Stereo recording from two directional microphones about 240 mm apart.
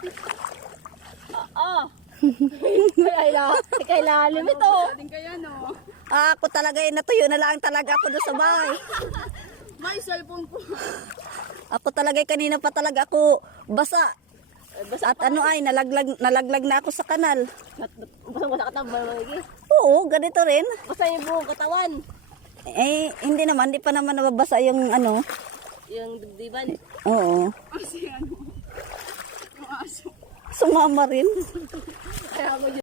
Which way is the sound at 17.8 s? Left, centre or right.
Right.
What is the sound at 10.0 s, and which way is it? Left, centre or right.
Speech, centre.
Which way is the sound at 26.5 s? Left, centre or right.
Right.